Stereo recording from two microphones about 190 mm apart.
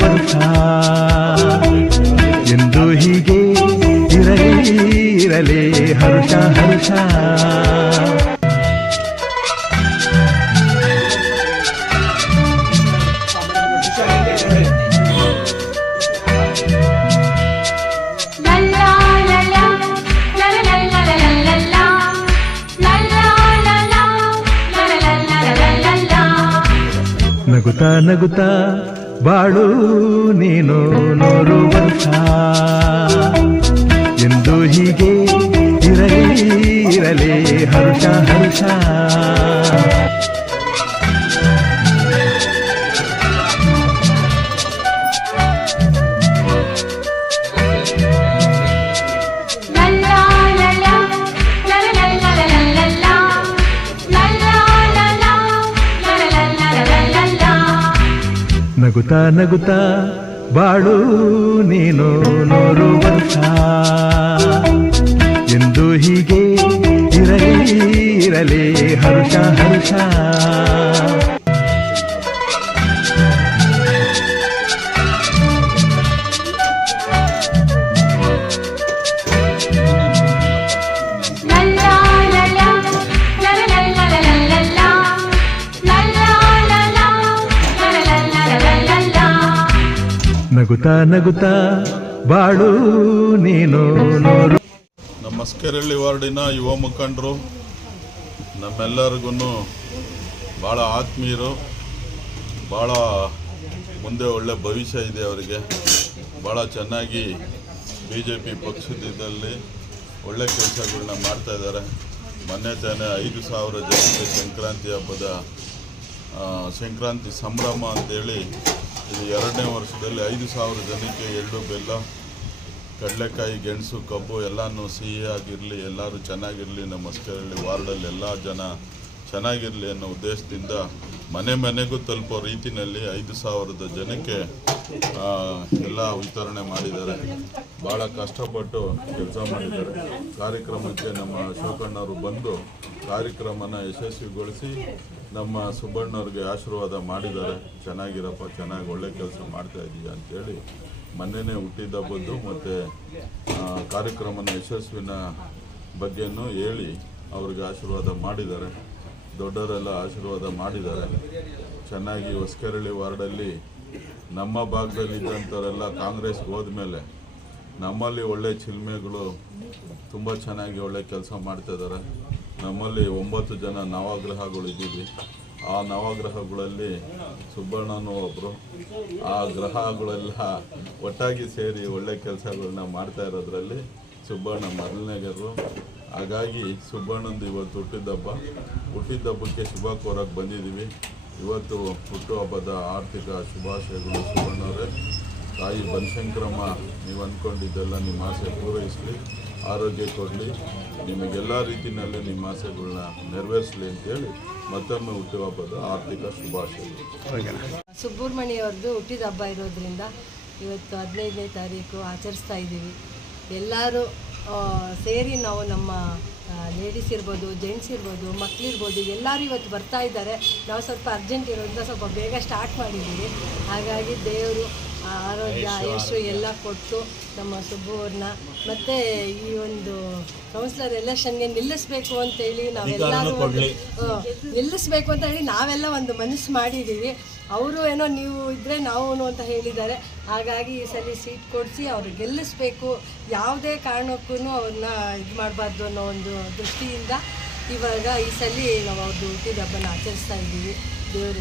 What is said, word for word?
ಸುಖ ಎಂದು ಹೀಗೆ ಇರಲಿ ಇರಲಿ ಹರ್ಷ ಹರ್ಷ. ನಗುತ್ತಾ ನಗುತ್ತಾ ಬಾಳು ನೀನು ನೂರು ವರ್ಷ ಎಂದು ಹೀಗೆ ಇರಲಿ ಇರಲಿ ಹರ್ಷ ಹರ್ಷ. ನಗುತ್ತಾ ನಗುತ್ತಾ ಬಾಳು ನೀನು ನೂರು ವರ್ಷ ಎಂದು ಹೀಗೆ ಇರಲಿ ಇರಲಿ ಹರ್ಷ ಹರ್ಷ. ನಗುತ್ತಾ ನಗುತ್ತಾ ಬಾಳು ನೀನು ನೂರು. ನಮ್ಮ ಮಸ್ಕೆರಳ್ಳಿ ವಾರ್ಡಿನ ಯುವ ಮುಖಂಡರು ನಮ್ಮೆಲ್ಲರಿಗೂ ಭಾಳ ಆತ್ಮೀಯರು, ಭಾಳ ಮುಂದೆ ಒಳ್ಳೆ ಭವಿಷ್ಯ ಇದೆ ಅವರಿಗೆ. ಭಾಳ ಚೆನ್ನಾಗಿ ಬಿ ಜೆ ಪಿ ಪಕ್ಷದಲ್ಲಿ ಒಳ್ಳೆ ಕೆಲಸಗಳನ್ನ ಮಾಡ್ತಾಯಿದ್ದಾರೆ. ಮೊನ್ನೆ ತಾನೇ ಐದು ಸಾವಿರ ಜನಕ್ಕೆ ಸಂಕ್ರಾಂತಿ ಹಬ್ಬದ ಸಂಕ್ರಾಂತಿ ಸಂಭ್ರಮ ಅಂತೇಳಿ ಇದು ಎರಡನೇ ವರ್ಷದಲ್ಲಿ ಐದು ಸಾವಿರ ಜನಕ್ಕೆ ಎಳ್ಳು ಬೆಲ್ಲ ಕಡಲೆಕಾಯಿ ಗೆಣಸು ಕಬ್ಬು ಎಲ್ಲನೂ ಸಿಹಿಯಾಗಿರಲಿ, ಎಲ್ಲರೂ ಚೆನ್ನಾಗಿರಲಿ, ನಮ್ಮ ಮಸ್ಕೆರಳ್ಳಿ ವಾರ್ಡಲ್ಲಿ ಎಲ್ಲ ಜನ ಚೆನ್ನಾಗಿರಲಿ ಅನ್ನೋ ಉದ್ದೇಶದಿಂದ ಮನೆ ಮನೆಗೂ ತಲುಪೋ ರೀತಿಯಲ್ಲಿ ಐದು ಸಾವಿರದ ಜನಕ್ಕೆ ಎಲ್ಲ ವಿತರಣೆ ಮಾಡಿದ್ದಾರೆ. ಭಾಳ ಕಷ್ಟಪಟ್ಟು ಕೆಲಸ ಮಾಡಿದ್ದಾರೆ. ಕಾರ್ಯಕ್ರಮಕ್ಕೆ ನಮ್ಮ ಅಶೋಕಣ್ಣವರು ಬಂದು ಕಾರ್ಯಕ್ರಮನ ಯಶಸ್ವಿಗೊಳಿಸಿ ನಮ್ಮ ಸುಬ್ಬಣ್ಣವ್ರಿಗೆ ಆಶೀರ್ವಾದ ಮಾಡಿದ್ದಾರೆ. ಚೆನ್ನಾಗಿರಪ್ಪ, ಚೆನ್ನಾಗಿ ಒಳ್ಳೆ ಕೆಲಸ ಮಾಡ್ತಾಯಿದ್ದೀಯ ಅಂಥೇಳಿ ಮೊನ್ನೆನೇ ಹುಟ್ಟಿದ ಬಂದು ಮತ್ತು ಕಾರ್ಯಕ್ರಮನ ಯಶಸ್ವಿನ ಬಗ್ಗೆನೂ ಹೇಳಿ ಅವ್ರಿಗೆ ಆಶೀರ್ವಾದ ಮಾಡಿದ್ದಾರೆ. ದೊಡ್ಡವರೆಲ್ಲ ಆಶೀರ್ವಾದ ಮಾಡಿದ್ದಾರೆ. ಚೆನ್ನಾಗಿ ಹೊಸಕೆರಳಿ ವಾರ್ಡಲ್ಲಿ ನಮ್ಮ ಭಾಗದಲ್ಲಿದ್ದಂಥವರೆಲ್ಲ ಕಾಂಗ್ರೆಸ್ಗೆ ಹೋದ್ಮೇಲೆ ನಮ್ಮಲ್ಲಿ ಒಳ್ಳೆ ಚಿಲ್ಮೆಗಳು ತುಂಬ ಚೆನ್ನಾಗಿ ಒಳ್ಳೆ ಕೆಲಸ ಮಾಡ್ತಾಯಿದ್ದಾರೆ. ನಮ್ಮಲ್ಲಿ ಒಂಬತ್ತು ಜನ ನವಗ್ರಹಗಳು ಇದ್ದೀವಿ. ಆ ನವಗ್ರಹಗಳಲ್ಲಿ ಸುಬ್ಬಣ್ಣನೂ ಒಬ್ಬರು. ಆ ಗ್ರಹಗಳೆಲ್ಲ ಒಟ್ಟಾಗಿ ಸೇರಿ ಒಳ್ಳೆ ಕೆಲಸಗಳನ್ನ ಮಾಡ್ತಾ ಇರೋದ್ರಲ್ಲಿ ಸುಬ್ಬಣ್ಣ ಮೊದಲನೇಗರು. ಹಾಗಾಗಿ ಸುಬ್ಬಣ್ಣಂದು ಇವತ್ತು ಹುಟ್ಟಿದಬ್ಬ. ಹುಟ್ಟಿದಬ್ಬಕ್ಕೆ ಶುಭ ಕೋರಕ್ಕೆ ಬಂದಿದ್ದೀವಿ. ಇವತ್ತು ಹುಟ್ಟುಹಬ್ಬದ ಆರ್ಥಿಕ ಶುಭಾಶಯಗಳು ಸುಬ್ಬಣ್ಣವರೇ. ತಾಯಿ ಬನಶಂಕರಮ್ಮ ನೀವು ಅಂದ್ಕೊಂಡಿದ್ದೆಲ್ಲ ನಿಮ್ಮ ಆಸೆ ಪೂರೈಸಲಿ, ಆರೋಗ್ಯ ಕೊಡಲಿ, ನಿಮಗೆಲ್ಲ ರೀತಿಯಲ್ಲೇ ನಿಮ್ಮ ಆಸೆಗಳನ್ನ ನೆರವೇರಿಸಲಿ ಅಂತೇಳಿ ಮತ್ತೊಮ್ಮೆ ಹುಟ್ಟುಹಬ್ಬದ ಆರ್ಥಿಕ ಶುಭಾಶಯಗಳು. ಸುಬ್ರಹ್ಮಣ್ಯವ್ರದ್ದು ಹುಟ್ಟಿದ ಹಬ್ಬ ಇರೋದ್ರಿಂದ ಇವತ್ತು ಹದಿನೈದನೇ ತಾರೀಕು ಆಚರಿಸ್ತಾ ಇದ್ದೀವಿ. ಎಲ್ಲರೂ ಸೇರಿ ನಾವು ನಮ್ಮ ಲೇಡೀಸ್ ಇರ್ಬೋದು, ಜೆಂಟ್ಸ್ ಇರ್ಬೋದು, ಮಕ್ಕಳಿರ್ಬೋದು ಎಲ್ಲರೂ ಇವತ್ತು ಬರ್ತಾ ಇದ್ದಾರೆ. ನಾವು ಸ್ವಲ್ಪ ಅರ್ಜೆಂಟ್ ಇರೋದ್ರಿಂದ ಸ್ವಲ್ಪ ಬೇಗ ಸ್ಟಾರ್ಟ್ ಮಾಡಿದ್ದೀವಿ. ಹಾಗಾಗಿ ದೇವರು ಆರೋಗ್ಯ ಯಶಸ್ಸು ಎಲ್ಲ ಕೊಟ್ಟು ನಮ್ಮ ಸುಬ್ಬವ್ರನ್ನ ಮತ್ತು ಈ ಒಂದು ಕೌನ್ಸಿಲರ್ ಎಲೆಕ್ಷನ್ಗೆ ನಿಲ್ಲಿಸಬೇಕು ಅಂತೇಳಿ ನಾವೆಲ್ಲರೂ ನಿಲ್ಲಿಸಬೇಕು ಅಂತ ಹೇಳಿ ನಾವೆಲ್ಲ ಒಂದು ಮನಸ್ಸು ಮಾಡಿದ್ದೀವಿ. ಅವರು ಏನೋ ನೀವು ಇದ್ದರೆ ನಾವು ಅಂತ ಹೇಳಿದ್ದಾರೆ. ಹಾಗಾಗಿ ಈ ಸಲ ಸೀಟ್ ಕೊಡಿಸಿ ಅವ್ರು ಗೆಲ್ಲಿಸಬೇಕು, ಯಾವುದೇ ಕಾರಣಕ್ಕೂ ಅವ್ರನ್ನ ಇದು ಮಾಡಬಾರ್ದು ಅನ್ನೋ ಒಂದು ದೃಷ್ಟಿಯಿಂದ ಇವಾಗ ಈ ಸಲ ನಾವು ಅವ್ರದ್ದು ಹುಟ್ಟಿದ ಹಬ್ಬನ ಆಚರಿಸ್ತಾ ಇದ್ದೀವಿ. ದೇವರು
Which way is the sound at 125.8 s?
15° left (ahead or behind).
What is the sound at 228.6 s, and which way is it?
A woman's voice, 20° left (ahead or behind).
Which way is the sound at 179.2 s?
20° left (ahead or behind).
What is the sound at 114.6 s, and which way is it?
Speech, 20° left (ahead or behind).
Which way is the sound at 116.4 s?
15° left (ahead or behind).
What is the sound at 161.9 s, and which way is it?
Speech, 20° left (ahead or behind).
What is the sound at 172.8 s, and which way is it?
Speech, 20° left (ahead or behind).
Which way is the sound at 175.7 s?
20° left (ahead or behind).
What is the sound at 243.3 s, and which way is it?
A woman's voice, 20° left (ahead or behind).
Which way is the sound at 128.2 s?
15° left (ahead or behind).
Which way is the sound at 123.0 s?
15° left (ahead or behind).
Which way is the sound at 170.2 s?
20° left (ahead or behind).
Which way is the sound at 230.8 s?
20° left (ahead or behind).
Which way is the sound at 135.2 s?
10° left (ahead or behind).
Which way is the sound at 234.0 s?
20° left (ahead or behind).